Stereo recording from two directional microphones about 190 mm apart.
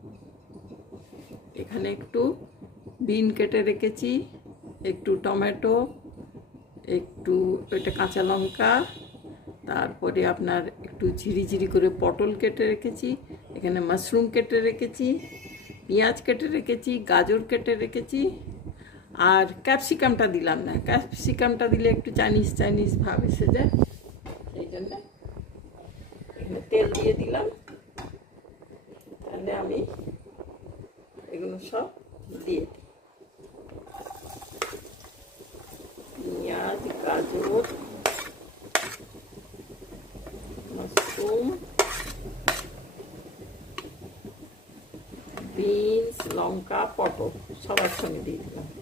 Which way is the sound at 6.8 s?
60° left (ahead or behind).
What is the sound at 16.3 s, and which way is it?
A woman's voice, 65° left (ahead or behind).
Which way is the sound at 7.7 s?
60° left (ahead or behind).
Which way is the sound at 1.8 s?
65° left (ahead or behind).